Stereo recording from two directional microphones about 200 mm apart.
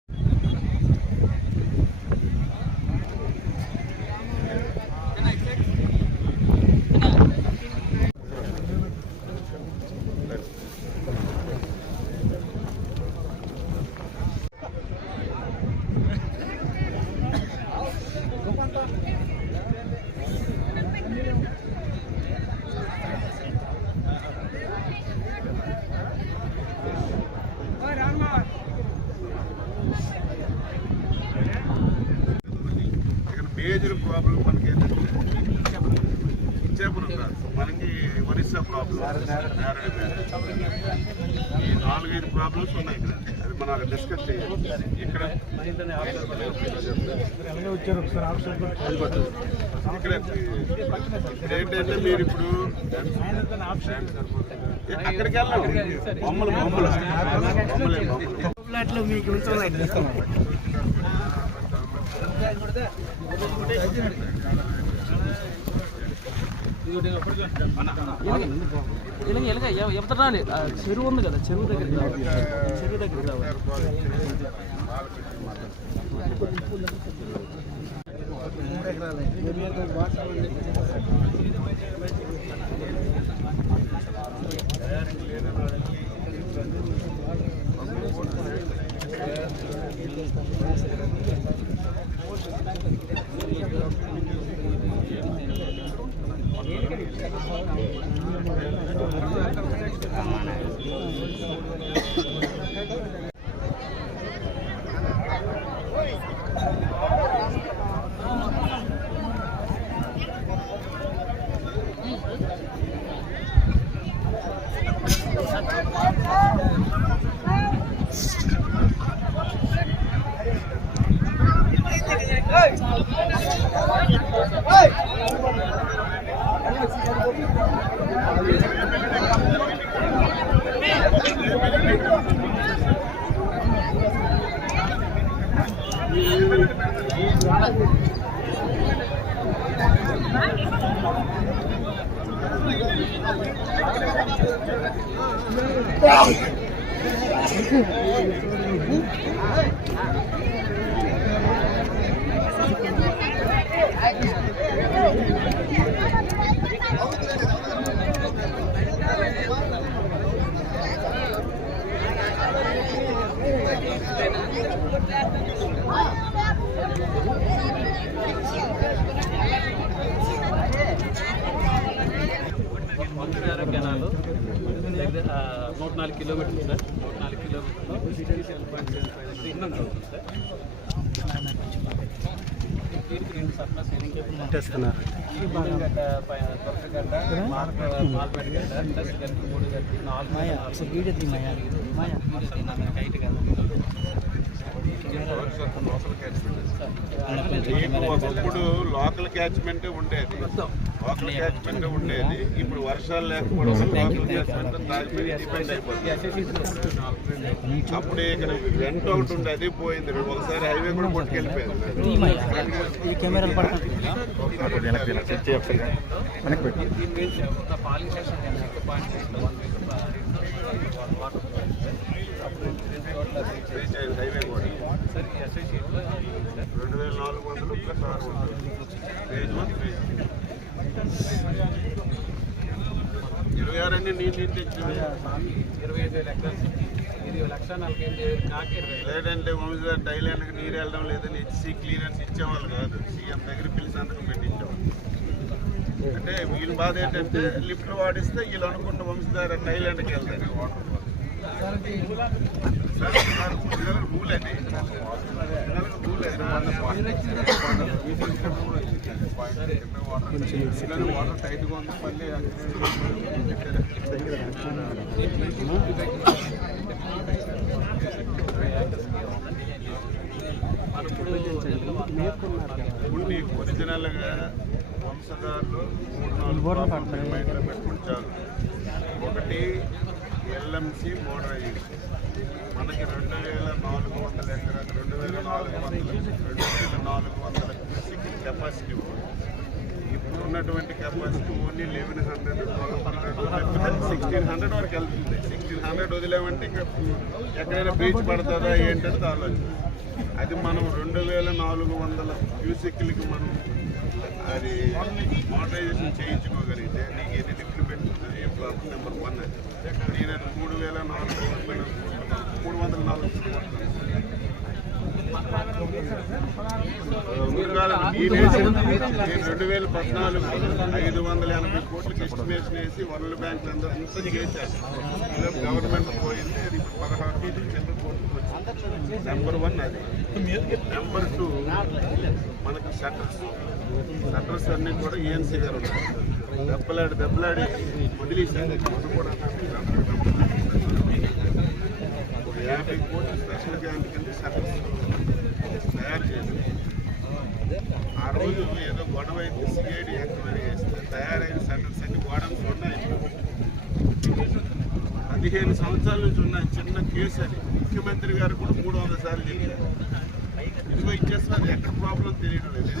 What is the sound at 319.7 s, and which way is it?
Speech, 5° right (ahead or behind).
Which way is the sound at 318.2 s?
Centre (ahead or behind).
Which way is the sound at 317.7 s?
10° right (ahead or behind).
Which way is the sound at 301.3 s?
Centre (ahead or behind).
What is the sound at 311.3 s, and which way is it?
Speech, 55° left (ahead or behind).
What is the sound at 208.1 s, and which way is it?
Speech, centre (ahead or behind).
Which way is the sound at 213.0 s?
15° left (ahead or behind).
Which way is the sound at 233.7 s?
10° left (ahead or behind).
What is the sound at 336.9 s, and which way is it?
Speech, 5° right (ahead or behind).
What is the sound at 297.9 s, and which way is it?
Speech, centre (ahead or behind).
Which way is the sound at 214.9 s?
5° left (ahead or behind).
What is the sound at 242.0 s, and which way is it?
Speech, centre (ahead or behind).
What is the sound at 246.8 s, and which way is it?
Speech, 5° right (ahead or behind).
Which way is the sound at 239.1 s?
Centre (ahead or behind).